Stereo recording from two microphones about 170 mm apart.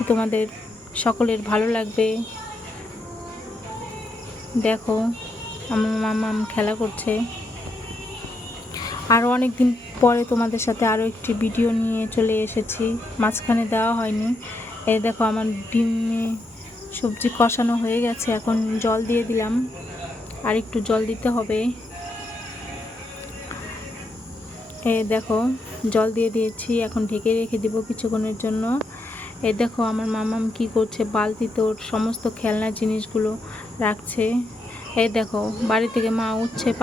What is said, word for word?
তোমাদের সকলের ভালো লাগবে। দেখো আমার মাম্মাম খেলা করছে। আরও অনেক দিন পরে তোমাদের সাথে আরও একটি ভিডিও নিয়ে চলে এসেছি, মাঝখানে দেওয়া হয়নি। এই দেখো আমার ডিমে সবজি কষানো হয়ে গেছে, এখন জল দিয়ে দিলাম, আর একটু জল দিতে হবে। এই দেখো জল দিয়ে দিয়েছি, এখন ঢেকে রেখে দিব কিছুক্ষণের জন্য। এই দেখো আমার মাম্মাম কি করছে, বালতিতে ওর সমস্ত খেলনা জিনিসগুলো রাখছে। এই দেখো বাড়ি থেকে মা উঠছে।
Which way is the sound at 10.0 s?
15° left (ahead or behind).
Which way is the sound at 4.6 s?
10° left (ahead or behind).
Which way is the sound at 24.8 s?
10° left (ahead or behind).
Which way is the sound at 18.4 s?
15° left (ahead or behind).